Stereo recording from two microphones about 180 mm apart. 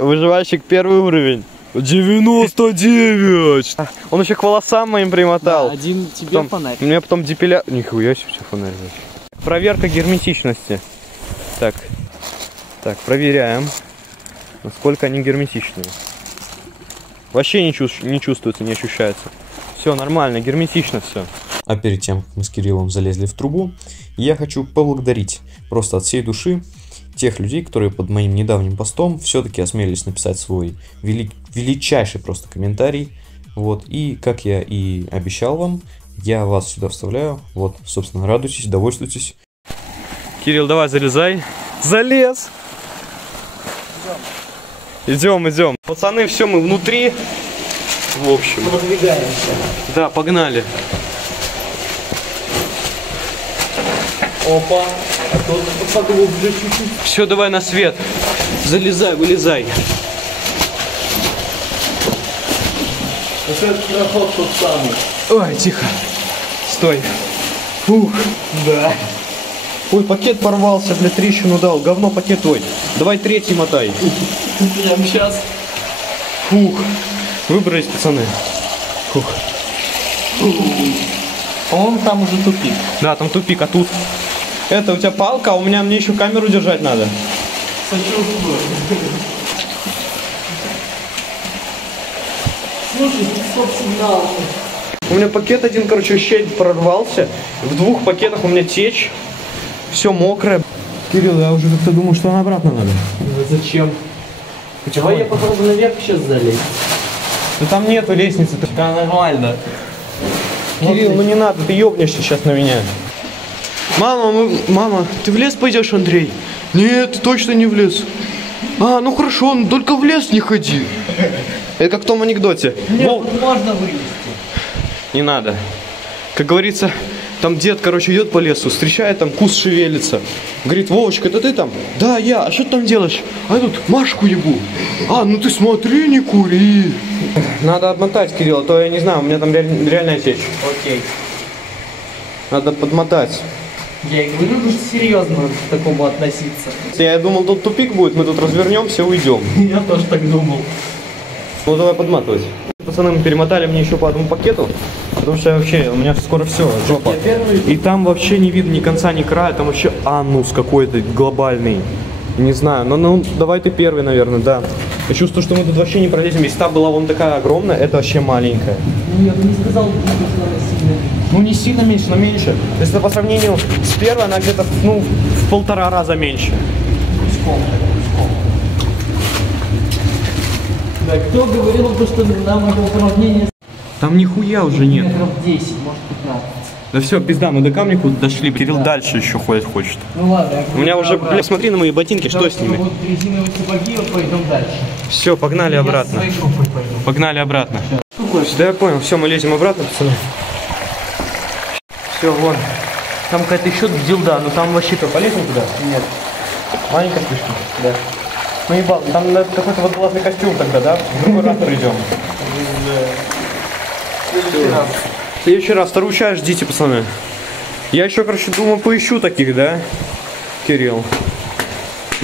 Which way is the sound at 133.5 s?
5° right (ahead or behind).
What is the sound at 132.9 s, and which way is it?
A man's voice, 5° right (ahead or behind).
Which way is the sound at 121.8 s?
25° right (ahead or behind).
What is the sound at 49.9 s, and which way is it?
Speech, 5° left (ahead or behind).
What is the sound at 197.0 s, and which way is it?
Speech, 5° right (ahead or behind).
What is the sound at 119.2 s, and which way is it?
A man's voice, 10° right (ahead or behind).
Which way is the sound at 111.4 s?
5° right (ahead or behind).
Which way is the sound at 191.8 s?
35° right (ahead or behind).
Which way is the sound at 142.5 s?
20° right (ahead or behind).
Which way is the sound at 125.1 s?
15° right (ahead or behind).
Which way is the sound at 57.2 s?
Centre (ahead or behind).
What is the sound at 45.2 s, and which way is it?
Speech, 5° left (ahead or behind).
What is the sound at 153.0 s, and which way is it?
A man's voice, 5° right (ahead or behind).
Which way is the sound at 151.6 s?
25° right (ahead or behind).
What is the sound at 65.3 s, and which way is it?
Speech, 15° right (ahead or behind).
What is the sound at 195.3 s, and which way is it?
Speech, 5° right (ahead or behind).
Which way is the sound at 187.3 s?
50° right (ahead or behind).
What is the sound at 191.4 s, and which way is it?
Speech, 20° right (ahead or behind).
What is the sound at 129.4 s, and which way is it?
Speech, 30° right (ahead or behind).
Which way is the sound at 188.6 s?
15° left (ahead or behind).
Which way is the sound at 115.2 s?
10° right (ahead or behind).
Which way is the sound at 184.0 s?
Centre (ahead or behind).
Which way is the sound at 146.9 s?
20° right (ahead or behind).